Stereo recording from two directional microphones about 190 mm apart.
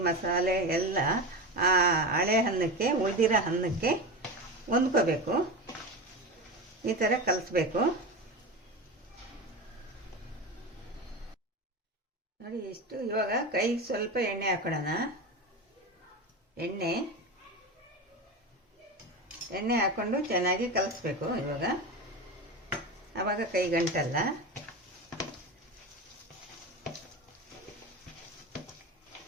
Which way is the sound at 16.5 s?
55° right (ahead or behind).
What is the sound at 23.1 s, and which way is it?
Speech, 60° right (ahead or behind).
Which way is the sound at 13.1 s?
55° right (ahead or behind).